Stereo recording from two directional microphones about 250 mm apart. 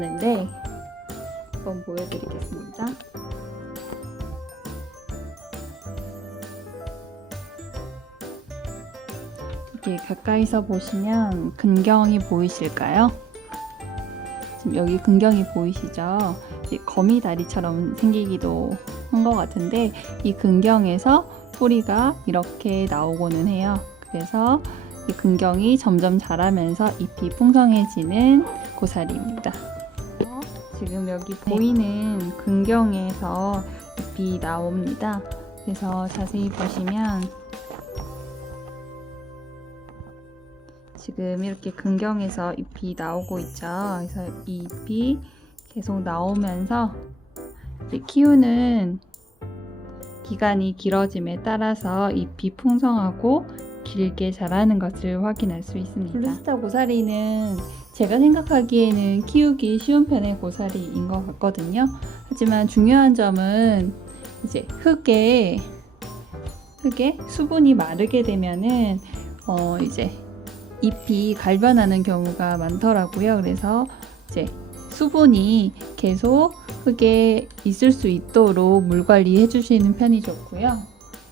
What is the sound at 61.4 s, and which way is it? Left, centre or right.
Speech, right.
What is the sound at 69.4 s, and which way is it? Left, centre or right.
Speech, right.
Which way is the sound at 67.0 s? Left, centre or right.
Right.